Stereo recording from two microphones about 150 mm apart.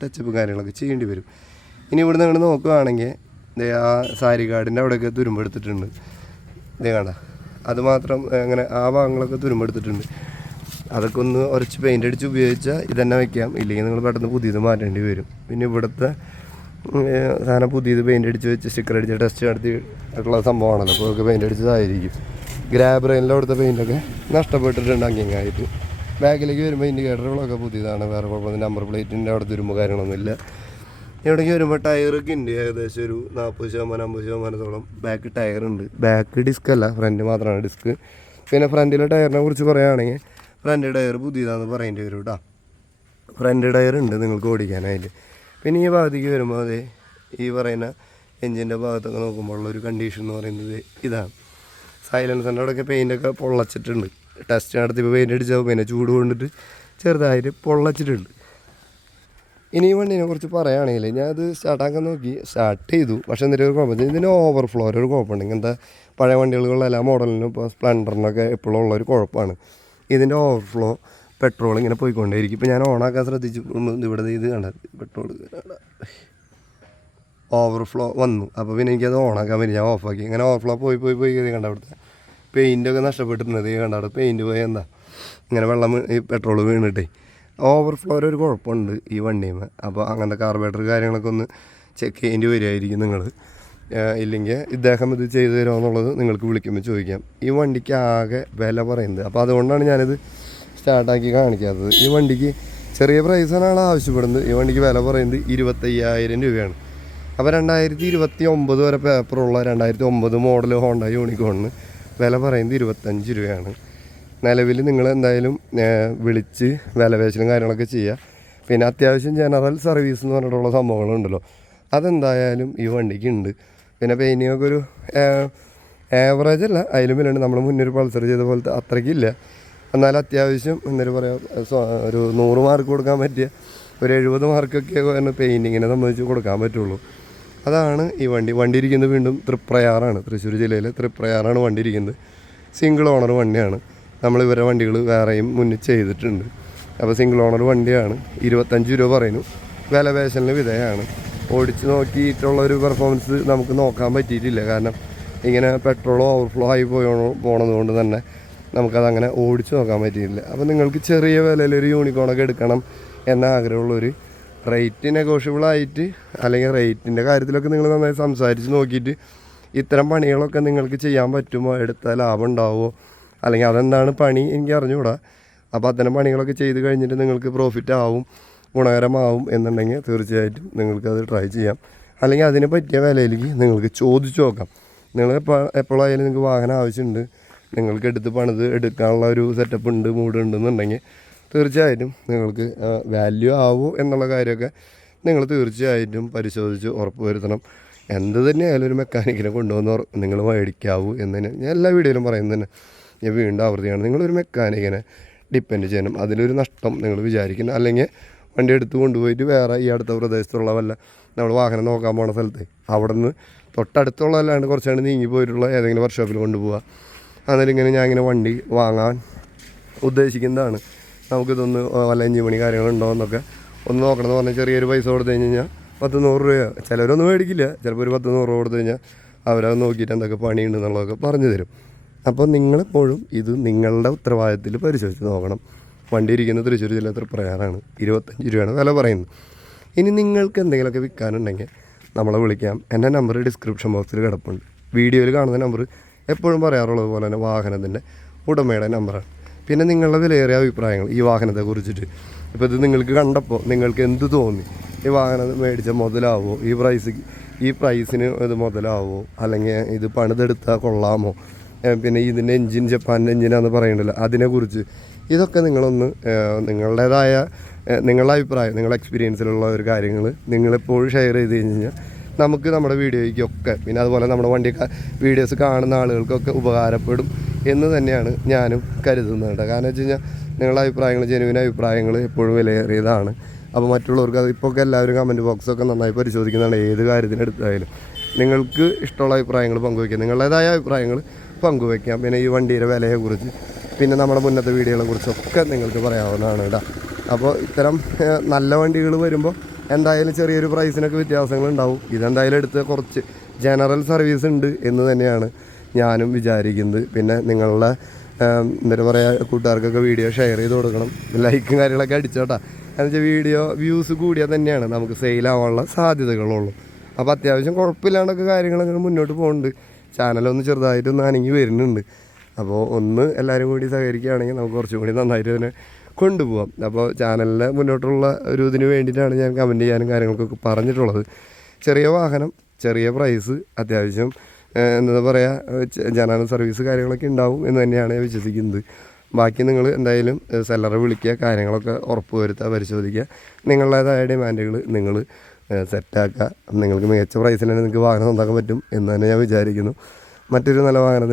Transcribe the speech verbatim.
Touch up കാര്യങ്ങളൊക്കെ ചെയ്യേണ്ടി വരും. ഇനി ഇവിടെ നിങ്ങൾ നോക്കുകയാണെങ്കിൽ ഇതേ ആ സാരി കാർഡിൻ്റെ അവിടെയൊക്കെ തുരുമ്പെടുത്തിട്ടുണ്ട്. ഇതേ കാണാം, അതുമാത്രം അങ്ങനെ ആ ഭാഗങ്ങളൊക്കെ തുരുമ്പെടുത്തിട്ടുണ്ട്. അതൊക്കെ ഒന്ന് ഉരച്ച് പെയിൻ്റ് അടിച്ച് ഉപയോഗിച്ചാൽ ഇതന്നെ വയ്ക്കാം, ഇല്ലെങ്കിൽ നിങ്ങൾ പെട്ടെന്ന് പുതിയത് മാറ്റേണ്ടി വരും. പിന്നെ ഇവിടുത്തെ സാധനം പുതിയത് പെയിൻ്റ് അടിച്ച് വെച്ച് സ്റ്റിക്കർ അടിച്ച് ടെസ്റ്റ് നടത്തി ഉള്ള സംഭവമാണല്ലോ, അപ്പോൾ അതൊക്കെ പെയിൻ്റ് അടിച്ചതായിരിക്കും. ഗ്രാബ് റെയിലിൻ്റെ അവിടുത്തെ പെയിൻ്റൊക്കെ നഷ്ടപ്പെട്ടിട്ടുണ്ട് അങ്ങിങ്ങായിട്ട്. ബാക്കിലേക്ക് വരുമ്പോൾ ഇൻഡിക്കേറ്ററുകളൊക്കെ പുതിയതാണ്, വേറെ കുഴപ്പമൊന്നും നമ്പർ പ്ലേറ്റിൻ്റെ അവിടെ തുരുമ്പ് കാര്യങ്ങളൊന്നുമില്ല. ഇവിടേക്ക് വരുമ്പോൾ ടയറൊക്കെ ഉണ്ട്, ഏകദേശം ഒരു നാൽപ്പത് ശതമാനം അമ്പത് ശതമാനത്തോളം ബാക്ക് ടയറുണ്ട്. ബാക്ക് ഡിസ്ക് അല്ല, ഫ്രണ്ട് മാത്രമാണ് ഡിസ്ക്. പിന്നെ ഫ്രണ്ടിലെ ടയറിനെ കുറിച്ച് പറയുകയാണെങ്കിൽ ഫ്രണ്ട് ടയർ പുതിയതാണെന്ന് പറയേണ്ടി വരും കേട്ടോ. ഫ്രണ്ട് ടയർ ഉണ്ട് നിങ്ങൾക്ക് ഓടിക്കാനായിട്ട്. പിന്നെ ഈ ഭാഗത്തേക്ക് വരുമ്പോൾ അതെ ഈ പറയുന്ന എൻജിൻ്റെ ഭാഗത്തൊക്കെ നോക്കുമ്പോഴുള്ളൊരു കണ്ടീഷൻ എന്ന് പറയുന്നത് ഇതാണ്. സൈലൻസറിൻ്റെ അവിടെയൊക്കെ പെയിൻ്റൊക്കെ പൊള്ളച്ചിട്ടുണ്ട്. ടെസ്റ്റ് നടത്തിയപ്പോൾ പെയിൻ്റ് അടിച്ചാൽ പിന്നെ ചൂട് കൊണ്ടിട്ട് ചെറുതായിട്ട് പൊള്ളച്ചിട്ടുണ്ട്. ഇനി ഈ വണ്ടിനെ കുറിച്ച് പറയുകയാണെങ്കിൽ ഞാൻ അത് സ്റ്റാർട്ടാക്കാൻ നോക്കി, സ്റ്റാർട്ട് ചെയ്തു. പക്ഷേ എന്തെങ്കിലും ഒരു കുഴപ്പം, ഇതിന് ഓവർഫ്ലോ ഒരു കുഴപ്പമുണ്ട്. ഇങ്ങനത്തെ പഴയ വണ്ടികളുള്ള എല്ലാ മോഡലിനും ഇപ്പോൾ സ്പ്ലെൻഡറിനൊക്കെ എപ്പോഴും ഉള്ളൊരു കുഴപ്പമാണ് ഇതിൻ്റെ ഓവർഫ്ലോ. പെട്രോൾ ഇങ്ങനെ പോയിക്കൊണ്ടേയിരിക്കും. ഇപ്പോൾ ഞാൻ ഓണാക്കാൻ ശ്രദ്ധിച്ചു, ഇവിടെ ഇത് കണ്ടത് പെട്രോൾ ഓവർഫ്ലോ വന്നു. അപ്പോൾ പിന്നെ എനിക്കത് ഓണാക്കാൻ പറ്റും, ഞാൻ ഓഫാക്കി. ഇങ്ങനെ ഓവർഫ്ലോ പോയി പോയി പോയി കണ്ട അവിടുത്തെ പെയിൻറ്റൊക്കെ നഷ്ടപ്പെട്ടിട്ടുണ്ട്. കണ്ട അവിടെ പെയിൻറ്റ് പോയി എന്താ ഇങ്ങനെ വെള്ളം ഈ പെട്രോൾ വീണിട്ടേ ഓവർഫ്ലോയുടെ ഒരു കുഴപ്പമുണ്ട് ഈ വണ്ടിയുമ്പോൾ. അപ്പോൾ അങ്ങനത്തെ കാർബറേറ്റർ കാര്യങ്ങളൊക്കെ ഒന്ന് ചെക്ക് ചെയ്യേണ്ടി വരുമായിരിക്കും നിങ്ങൾ. ഇല്ലെങ്കിൽ ഇദ്ദേഹം ഇത് ചെയ്തു തരുമോ എന്നുള്ളത് നിങ്ങൾക്ക് വിളിക്കുമ്പോൾ ചോദിക്കാം. ഈ വണ്ടിക്ക് ആകെ വില പറയുന്നത്, അപ്പോൾ അതുകൊണ്ടാണ് ഞാനിത് സ്റ്റാർട്ടാക്കി കാണിക്കാത്തത്. ഈ വണ്ടിക്ക് ചെറിയ പ്രൈസാണ് ആൾ ആവശ്യപ്പെടുന്നത്. ഈ വണ്ടിക്ക് വില പറയുന്നത് ഇരുപത്തയ്യായിരം രൂപയാണ്. അപ്പോൾ രണ്ടായിരത്തി ഇരുപത്തി ഒമ്പത് വരെ പേപ്പറുള്ള രണ്ടായിരത്തി ഒമ്പത് മോഡൽ ഹോണ്ട യൂണിക്കോണിന് വില പറയുന്നത് ഇരുപത്തഞ്ച് രൂപയാണ്. നിലവിൽ നിങ്ങൾ എന്തായാലും വിളിച്ച് വില പേശലും കാര്യങ്ങളൊക്കെ ചെയ്യുക. പിന്നെ അത്യാവശ്യം ജനറൽ സർവീസ് എന്ന് പറഞ്ഞിട്ടുള്ള സംഭവങ്ങളുണ്ടല്ലോ, അതെന്തായാലും ഈ വണ്ടിക്ക് ഉണ്ട്. പിന്നെ പെയിൻറ്റിങ്ങൊക്കെ ഒരു ആവറേജ് അല്ല, അതിലും വിലുണ്ട്. നമ്മൾ മുന്നേ ഒരു പൾസർ ചെയ്ത പോലത്തെ അത്രയ്ക്കില്ല, എന്നാലും അത്യാവശ്യം എന്തായാലും പറയാം ഒരു നൂറ് മാർക്ക് കൊടുക്കാൻ പറ്റിയ ഒരു എഴുപത് മാർക്കൊക്കെ പെയിൻറ്റിങ്ങിനെ സംബന്ധിച്ച് കൊടുക്കാൻ പറ്റുള്ളൂ. അതാണ് ഈ വണ്ടി. വണ്ടി ഇരിക്കുന്നത് വീണ്ടും തൃപ്രയാറാണ്, തൃശ്ശൂർ ജില്ലയിലെ തൃപ്രയാറാണ് വണ്ടി ഇരിക്കുന്നത്. സിംഗിൾ ഓണർ വണ്ടിയാണ്. നമ്മൾ ഇവരുടെ വണ്ടികൾ വേറെയും മുന്നിൽ ചെയ്തിട്ടുണ്ട്. അപ്പോൾ സിംഗിൾ ഓണർ വണ്ടിയാണ്. ഇരുപത്തഞ്ച് രൂപ പറയുന്നു. വില പേശലിന് വിധേയമാണ്. ഓടിച്ച് നോക്കിയിട്ടുള്ളൊരു പെർഫോമൻസ് നമുക്ക് നോക്കാൻ പറ്റിയിട്ടില്ല. കാരണം ഇങ്ങനെ പെട്രോൾ ഓവർഫ്ലോ ആയി പോയോ പോണത് കൊണ്ട് തന്നെ നമുക്കതങ്ങനെ ഓടിച്ച് നോക്കാൻ പറ്റിയിട്ടില്ല. അപ്പോൾ നിങ്ങൾക്ക് ചെറിയ വിലയിലൊരു യൂണിക്കോണൊക്കെ എടുക്കണം എന്ന ആഗ്രഹമുള്ളൊരു റേറ്റ് നെഗോഷ്യബിളായിട്ട് അല്ലെങ്കിൽ റേറ്റിൻ്റെ കാര്യത്തിലൊക്കെ നിങ്ങൾ നന്നായി സംസാരിച്ച് നോക്കിയിട്ട് ഇത്തരം പണികളൊക്കെ നിങ്ങൾക്ക് ചെയ്യാൻ പറ്റുമോ, എടുത്താൽ ലാഭം ഉണ്ടാവുമോ, അല്ലെങ്കിൽ അതെന്താണ് പണി എനിക്ക് അറിഞ്ഞുകൂടാ. അപ്പോൾ അത്തരം പണികളൊക്കെ ചെയ്ത് കഴിഞ്ഞിട്ട് നിങ്ങൾക്ക് പ്രോഫിറ്റ് ആവും, ഗുണകരമാവും എന്നുണ്ടെങ്കിൽ തീർച്ചയായിട്ടും നിങ്ങൾക്കത് ട്രൈ ചെയ്യാം. അല്ലെങ്കിൽ അതിന് പറ്റിയ വിലയിലേക്ക് നിങ്ങൾക്ക് ചോദിച്ചു നോക്കാം. നിങ്ങൾ എപ്പോൾ എപ്പോഴായാലും നിങ്ങൾക്ക് വാഹനം ആവശ്യമുണ്ട്, നിങ്ങൾക്ക് എടുത്ത് പണിത് എടുക്കാനുള്ള ഒരു സെറ്റപ്പ് ഉണ്ട്, മൂഡ് ഉണ്ടെന്നുണ്ടെങ്കിൽ തീർച്ചയായിട്ടും നിങ്ങൾക്ക് വാല്യൂ ആവുമോ എന്നുള്ള കാര്യമൊക്കെ നിങ്ങൾ തീർച്ചയായിട്ടും പരിശോധിച്ച് ഉറപ്പ് വരുത്തണം. എന്ത് തന്നെയായാലും ഒരു മെക്കാനിക്കിനെ കൊണ്ടുവന്ന് നിങ്ങൾ മേടിക്കാവൂ എന്ന് തന്നെ ഞാൻ എല്ലാ വീഡിയോയിലും പറയുന്നത് തന്നെ. ഞാൻ വീണ്ടും ആവർത്തിയാണ്, നിങ്ങളൊരു മെക്കാനിക്കിനെ ഡിപ്പെൻഡ് ചെയ്യണം. അതിലൊരു നഷ്ടം നിങ്ങൾ വിചാരിക്കണം. അല്ലെങ്കിൽ വണ്ടി എടുത്ത് കൊണ്ടുപോയിട്ട് വേറെ ഈ അടുത്ത പ്രദേശത്തുള്ള വല്ല നമ്മൾ വാഹനം നോക്കാൻ പോണ സ്ഥലത്ത് അവിടെ നിന്ന് തൊട്ടടുത്തുള്ള അല്ലാണ്ട് കുറച്ചാണ് നീങ്ങി പോയിട്ടുള്ള ഏതെങ്കിലും വർക്ക്ഷോപ്പിൽ കൊണ്ടുപോവുക. അന്നേരം ഇങ്ങനെ ഞാൻ ഇങ്ങനെ വണ്ടി വാങ്ങാൻ ഉദ്ദേശിക്കുന്നതാണ്. നമുക്കിതൊന്ന് വല്ല എഞ്ചിൻ പണി കാര്യങ്ങളുണ്ടോ എന്നൊക്കെ ഒന്ന് നോക്കണം എന്ന് പറഞ്ഞാൽ ചെറിയൊരു പൈസ കൊടുത്തു കഴിഞ്ഞ് കഴിഞ്ഞാൽ പത്ത് നൂറ് രൂപ ചിലരൊന്നും മേടിക്കില്ല. ചിലപ്പോൾ ഒരു പത്ത് നൂറ് രൂപ കൊടുത്തു കഴിഞ്ഞാൽ അവരത് നോക്കിയിട്ട് എന്തൊക്കെ പണിയുണ്ട് എന്നുള്ളതൊക്കെ പറഞ്ഞു തരും. അപ്പോൾ നിങ്ങളെപ്പോഴും ഇത് നിങ്ങളുടെ ഉത്തരവാദിത്തത്തിൽ പരിശോധിച്ച് നോക്കണം. വണ്ടി ഇരിക്കുന്നത് തൃശ്ശൂർ ജില്ല തൃപ്രയാറാണ്. ഇരുപത്തഞ്ച് രൂപയാണ് വില പറയുന്നത്. ഇനി നിങ്ങൾക്ക് എന്തെങ്കിലുമൊക്കെ വിൽക്കാനുണ്ടെങ്കിൽ നമ്മളെ വിളിക്കാം. എൻ്റെ നമ്പർ ഡിസ്ക്രിപ്ഷൻ ബോക്സിൽ കിടപ്പുണ്ട്. വീഡിയോയിൽ കാണുന്ന നമ്പർ എപ്പോഴും പറയാറുള്ളത് പോലെ തന്നെ വാഹനത്തിൻ്റെ ഉടമയുടെ നമ്പറാണ്. പിന്നെ നിങ്ങളുടെ വിലയേറിയ അഭിപ്രായങ്ങൾ ഈ വാഹനത്തെ കുറിച്ചിട്ട് ഇപ്പോൾ ഇത് നിങ്ങൾക്ക് കണ്ടപ്പോൾ നിങ്ങൾക്ക് എന്ത് തോന്നി? ഈ വാഹനം മേടിച്ചാൽ മുതലാവോ? ഈ പ്രൈസ് ഈ പ്രൈസിന് ഇത് മുതലാവോ? അല്ലെങ്കിൽ ഇത് പണിതെടുത്താൽ കൊള്ളാമോ? പിന്നെ ഇതിൻ്റെ എൻജിൻ ജപ്പാൻ്റെ എൻജിനാന്ന് പറയണ്ടല്ലോ, അതിനെക്കുറിച്ച് ഇതൊക്കെ നിങ്ങളൊന്ന് നിങ്ങളുടേതായ നിങ്ങളുടെ അഭിപ്രായം, നിങ്ങളുടെ എക്സ്പീരിയൻസിലുള്ള ഒരു കാര്യങ്ങൾ നിങ്ങളെപ്പോഴും ഷെയർ ചെയ്ത് കഴിഞ്ഞ് കഴിഞ്ഞാൽ നമുക്ക് നമ്മുടെ വീഡിയോയ്ക്കൊക്കെ പിന്നെ അതുപോലെ നമ്മുടെ വണ്ടി വീഡിയോസ് കാണുന്ന ആളുകൾക്കൊക്കെ ഉപകാരപ്പെടും എന്ന് തന്നെയാണ് ഞാനും കരുതുന്നത്. കാരണം വെച്ച് കഴിഞ്ഞാൽ നിങ്ങളുടെ അഭിപ്രായങ്ങൾ, ജെനുവിൻ അഭിപ്രായങ്ങൾ എപ്പോഴും വിലയേറിയതാണ്. അപ്പോൾ മറ്റുള്ളവർക്ക് അത് ഇപ്പോൾ എല്ലാവരും കമൻറ്റ് ബോക്സൊക്കെ നന്നായി പരിശോധിക്കുന്നതാണ്. ഏത് കാര്യത്തിനെടുത്തായാലും നിങ്ങൾക്ക് ഇഷ്ടമുള്ള അഭിപ്രായങ്ങൾ പങ്കുവയ്ക്കാം, നിങ്ങളുടേതായ അഭിപ്രായങ്ങൾ പങ്കുവയ്ക്കാം. പിന്നെ ഈ വണ്ടിയുടെ വിലയെക്കുറിച്ച് പിന്നെ നമ്മുടെ മുന്നത്തെ വീഡിയോകളെ കുറിച്ചൊക്കെ നിങ്ങൾക്ക് പറയാവുന്നതാണ് കേട്ടോ. അപ്പോൾ ഇത്തരം നല്ല വണ്ടികൾ വരുമ്പോൾ എന്തായാലും ചെറിയൊരു പ്രൈസിനൊക്കെ വ്യത്യാസങ്ങളുണ്ടാവും. ഇതെന്തായാലും എടുത്ത് കുറച്ച് ജനറൽ സർവീസ് ഉണ്ട് എന്ന് തന്നെയാണ് ഞാനും വിചാരിക്കുന്നത്. പിന്നെ നിങ്ങളുടെ എന്താ പറയുക, കൂട്ടുകാർക്കൊക്കെ വീഡിയോ ഷെയർ ചെയ്ത് കൊടുക്കണം, ലൈക്കും കാര്യങ്ങളൊക്കെ അടിച്ചോട്ടാ. എന്ന് വെച്ചാൽ വീഡിയോ വ്യൂസ് കൂടിയാൽ തന്നെയാണ് നമുക്ക് സെയിലാവാനുള്ള സാധ്യതകളുള്ളൂ. അപ്പോൾ അത്യാവശ്യം കുഴപ്പമില്ലാണ്ടൊക്കെ കാര്യങ്ങളൊക്കെ മുന്നോട്ട് പോകുന്നുണ്ട്. ചാനലൊന്ന് ചെറുതായിട്ടൊന്ന് അനങ്ങി വരുന്നുണ്ട്. അപ്പോൾ ഒന്ന് എല്ലാവരും കൂടി സഹകരിക്കുകയാണെങ്കിൽ നമുക്ക് കുറച്ചും കൂടി നന്നായിട്ട് തന്നെ കൊണ്ടുപോകാം. അപ്പോൾ ചാനലിൻ്റെ മുന്നോട്ടുള്ള ഒരു ഇതിന് വേണ്ടിയിട്ടാണ് ഞാൻ കമൻറ്റ് ചെയ്യാനും കാര്യങ്ങൾക്കൊക്കെ പറഞ്ഞിട്ടുള്ളത്. ചെറിയ വാഹനം, ചെറിയ പ്രൈസ്, അത്യാവശ്യം എന്താ പറയുക ജനറൽ സർവീസ് കാര്യങ്ങളൊക്കെ ഉണ്ടാവും എന്ന് തന്നെയാണ് ഞാൻ വിശ്വസിക്കുന്നത്. ബാക്കി നിങ്ങൾ എന്തായാലും സെല്ലറെ വിളിക്കുക, കാര്യങ്ങളൊക്കെ ഉറപ്പ് വരുത്തുക, പരിശോധിക്കുക. നിങ്ങളുടേതായ ഡിമാൻഡുകൾ നിങ്ങൾ സെറ്റാക്കുക. നിങ്ങൾക്ക് മികച്ച പ്രൈസിൽ തന്നെ നിങ്ങൾക്ക് വാഹനം ഉണ്ടാക്കാൻ പറ്റും എന്ന് തന്നെ ഞാൻ വിചാരിക്കുന്നു. മറ്റൊരു നല്ല വാഹനത്തിന്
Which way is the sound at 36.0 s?
20° left (ahead or behind).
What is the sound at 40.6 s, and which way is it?
Speech, centre (ahead or behind).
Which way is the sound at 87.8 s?
15° right (ahead or behind).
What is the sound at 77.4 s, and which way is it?
Speech, centre (ahead or behind).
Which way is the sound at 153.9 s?
10° left (ahead or behind).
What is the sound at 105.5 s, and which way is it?
Speech, 5° left (ahead or behind).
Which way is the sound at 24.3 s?
5° left (ahead or behind).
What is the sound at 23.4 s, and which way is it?
Speech, 5° right (ahead or behind).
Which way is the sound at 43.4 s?
15° left (ahead or behind).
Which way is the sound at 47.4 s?
5° left (ahead or behind).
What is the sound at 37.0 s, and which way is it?
Speech, 10° left (ahead or behind).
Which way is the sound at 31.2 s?
Centre (ahead or behind).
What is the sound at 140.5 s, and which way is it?
Speech, 5° left (ahead or behind).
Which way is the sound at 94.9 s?
15° left (ahead or behind).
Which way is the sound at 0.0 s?
Centre (ahead or behind).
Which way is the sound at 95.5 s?
5° left (ahead or behind).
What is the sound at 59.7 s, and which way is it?
Speech, 10° left (ahead or behind).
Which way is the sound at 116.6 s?
15° left (ahead or behind).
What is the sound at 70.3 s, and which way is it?
Speech, 15° left (ahead or behind).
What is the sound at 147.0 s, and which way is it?
Speech, 10° left (ahead or behind).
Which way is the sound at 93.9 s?
5° left (ahead or behind).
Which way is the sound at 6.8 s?
Centre (ahead or behind).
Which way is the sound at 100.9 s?
30° left (ahead or behind).